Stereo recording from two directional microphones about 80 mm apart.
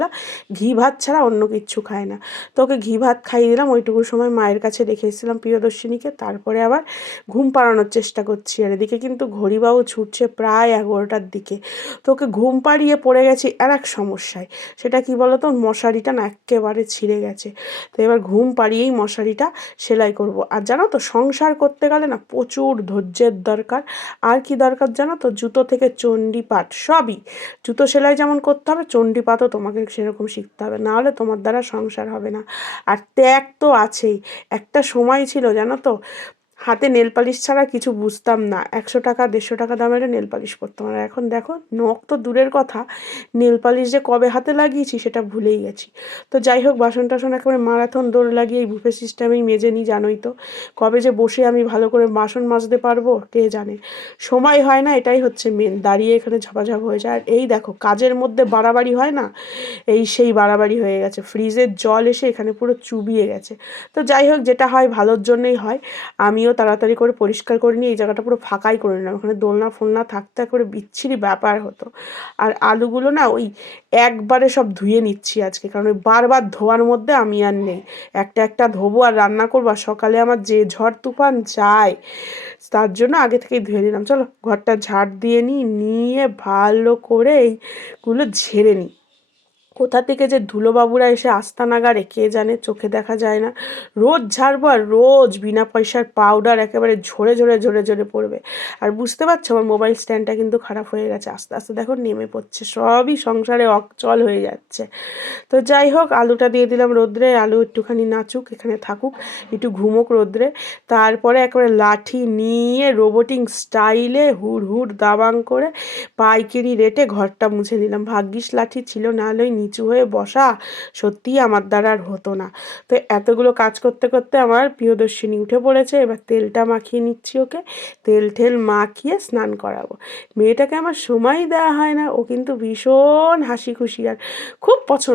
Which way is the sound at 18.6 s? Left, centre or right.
Left.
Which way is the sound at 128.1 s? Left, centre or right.
Left.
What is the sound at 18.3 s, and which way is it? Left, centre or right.
Speech, left.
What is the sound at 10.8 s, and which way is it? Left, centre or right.
Speech, left.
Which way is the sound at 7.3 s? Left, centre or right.
Left.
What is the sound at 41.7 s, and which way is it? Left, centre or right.
Speech, left.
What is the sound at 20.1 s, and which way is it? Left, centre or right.
Speech, left.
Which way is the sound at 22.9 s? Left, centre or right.
Left.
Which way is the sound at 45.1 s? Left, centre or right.
Left.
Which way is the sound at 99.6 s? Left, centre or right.
Left.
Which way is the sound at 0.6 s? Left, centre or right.
Left.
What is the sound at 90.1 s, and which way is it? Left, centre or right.
Speech, left.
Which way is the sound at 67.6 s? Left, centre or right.
Left.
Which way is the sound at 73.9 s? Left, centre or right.
Left.